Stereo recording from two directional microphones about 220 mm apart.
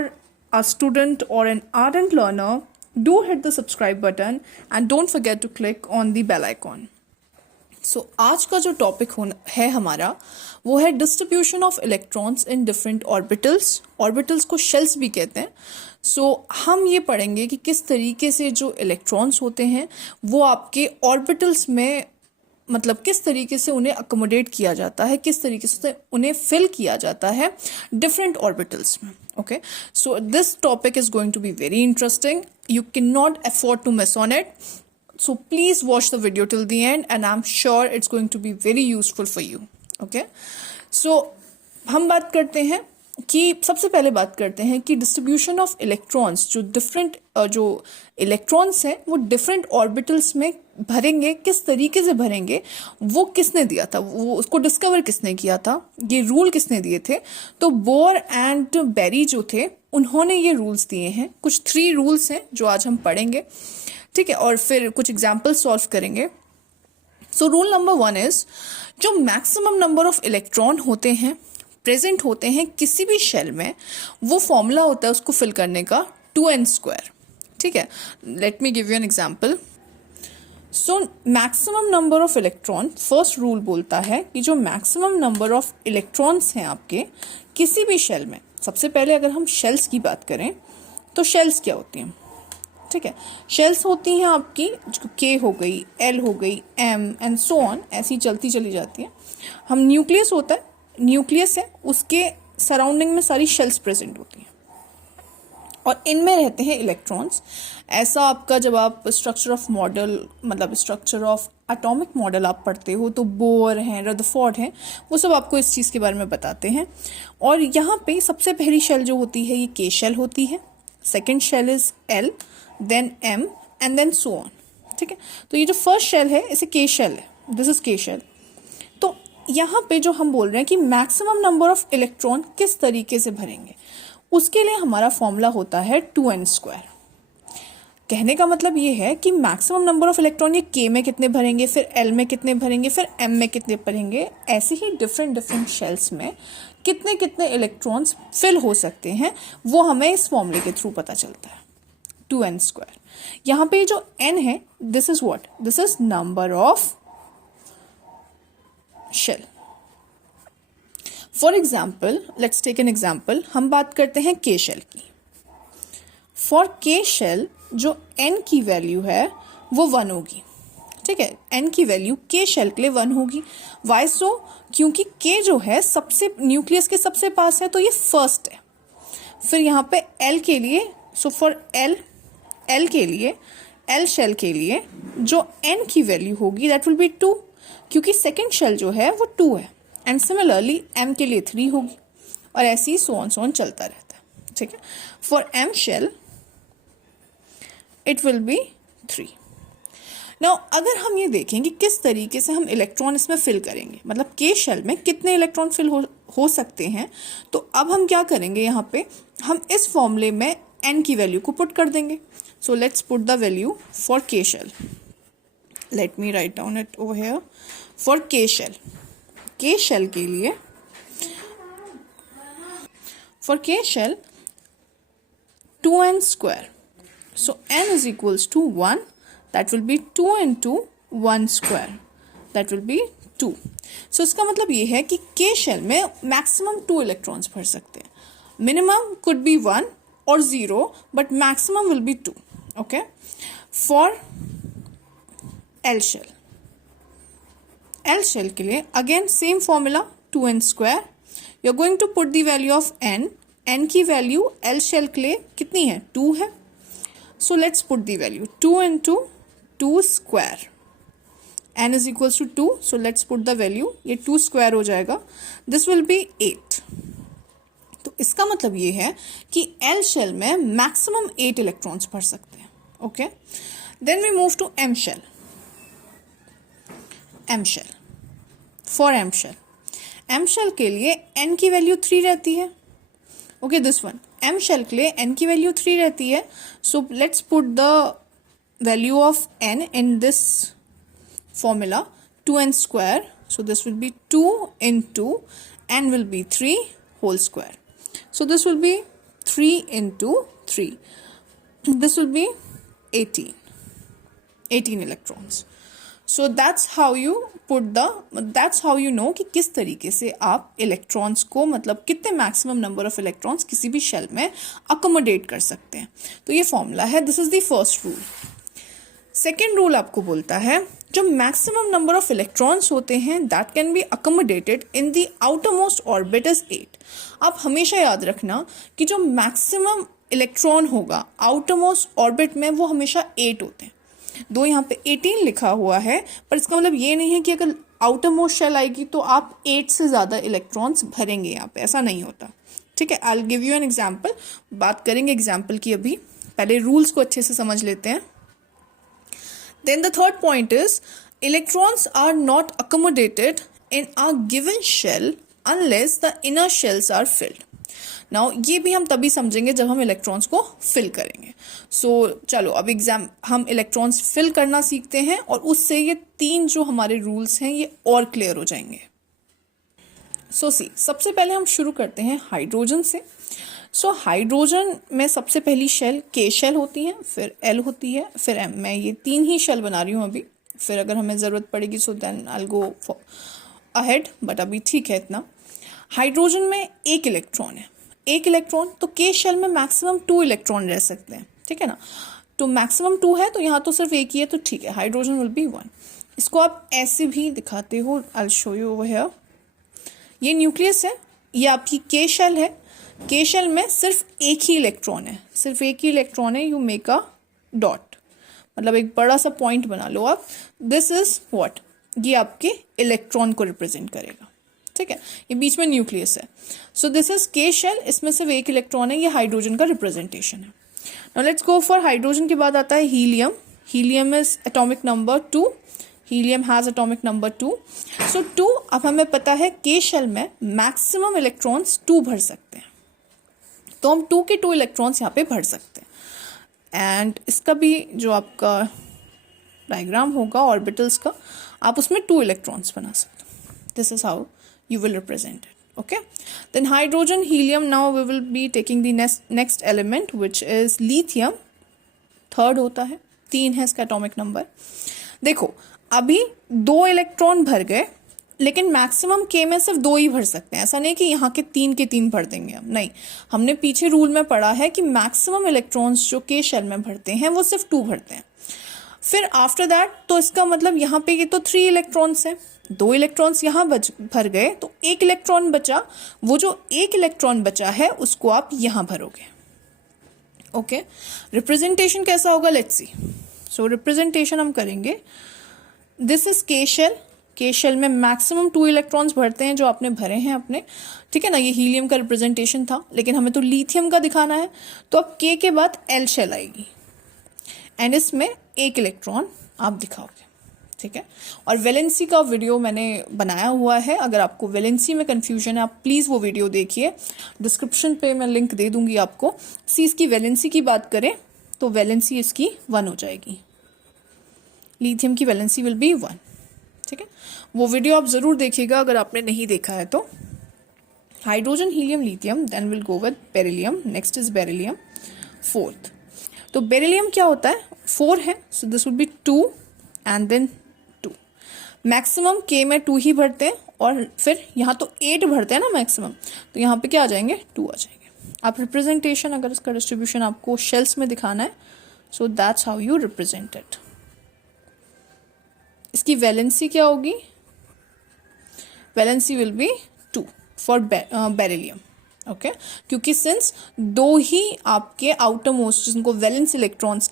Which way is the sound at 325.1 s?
35° right (ahead or behind).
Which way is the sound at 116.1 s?
30° right (ahead or behind).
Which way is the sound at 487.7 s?
30° right (ahead or behind).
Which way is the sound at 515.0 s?
30° right (ahead or behind).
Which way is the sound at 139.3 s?
25° right (ahead or behind).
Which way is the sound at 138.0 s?
35° right (ahead or behind).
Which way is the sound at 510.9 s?
30° right (ahead or behind).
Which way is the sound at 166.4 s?
25° right (ahead or behind).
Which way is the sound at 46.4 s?
25° right (ahead or behind).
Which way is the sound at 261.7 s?
30° right (ahead or behind).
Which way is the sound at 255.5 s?
30° right (ahead or behind).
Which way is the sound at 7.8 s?
30° right (ahead or behind).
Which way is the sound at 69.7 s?
30° right (ahead or behind).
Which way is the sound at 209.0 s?
25° right (ahead or behind).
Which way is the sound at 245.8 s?
30° right (ahead or behind).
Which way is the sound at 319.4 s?
35° right (ahead or behind).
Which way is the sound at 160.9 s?
25° right (ahead or behind).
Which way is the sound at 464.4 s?
30° right (ahead or behind).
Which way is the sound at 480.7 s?
30° right (ahead or behind).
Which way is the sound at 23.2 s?
30° right (ahead or behind).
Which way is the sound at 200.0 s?
30° right (ahead or behind).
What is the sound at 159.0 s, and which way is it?
A man's voice, 25° right (ahead or behind).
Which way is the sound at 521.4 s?
30° right (ahead or behind).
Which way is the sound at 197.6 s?
35° right (ahead or behind).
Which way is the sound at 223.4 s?
30° right (ahead or behind).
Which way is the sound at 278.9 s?
30° right (ahead or behind).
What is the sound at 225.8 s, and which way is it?
A woman's voice, 30° right (ahead or behind).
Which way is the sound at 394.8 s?
30° right (ahead or behind).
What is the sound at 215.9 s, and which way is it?
A woman's voice, 30° right (ahead or behind).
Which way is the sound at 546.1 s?
30° right (ahead or behind).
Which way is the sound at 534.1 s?
30° right (ahead or behind).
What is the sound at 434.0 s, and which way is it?
A woman's voice, 25° right (ahead or behind).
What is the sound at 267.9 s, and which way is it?
A woman's voice, 25° right (ahead or behind).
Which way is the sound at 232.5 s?
30° right (ahead or behind).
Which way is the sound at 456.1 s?
35° right (ahead or behind).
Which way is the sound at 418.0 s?
30° right (ahead or behind).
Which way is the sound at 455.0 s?
35° right (ahead or behind).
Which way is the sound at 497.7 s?
30° right (ahead or behind).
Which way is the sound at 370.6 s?
25° right (ahead or behind).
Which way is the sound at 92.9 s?
25° right (ahead or behind).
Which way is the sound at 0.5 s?
35° right (ahead or behind).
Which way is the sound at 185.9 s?
30° right (ahead or behind).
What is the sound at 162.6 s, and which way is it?
A woman's voice, 30° right (ahead or behind).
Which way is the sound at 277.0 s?
30° right (ahead or behind).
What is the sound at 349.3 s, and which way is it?
A woman's voice, 35° right (ahead or behind).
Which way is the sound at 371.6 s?
25° right (ahead or behind).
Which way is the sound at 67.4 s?
25° right (ahead or behind).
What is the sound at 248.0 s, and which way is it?
Speech, 30° right (ahead or behind).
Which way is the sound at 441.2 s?
30° right (ahead or behind).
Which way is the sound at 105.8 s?
25° right (ahead or behind).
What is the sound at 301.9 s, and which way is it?
A woman's voice, 25° right (ahead or behind).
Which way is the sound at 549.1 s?
30° right (ahead or behind).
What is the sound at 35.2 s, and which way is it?
Speech, 30° right (ahead or behind).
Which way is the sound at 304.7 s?
30° right (ahead or behind).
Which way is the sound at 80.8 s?
25° right (ahead or behind).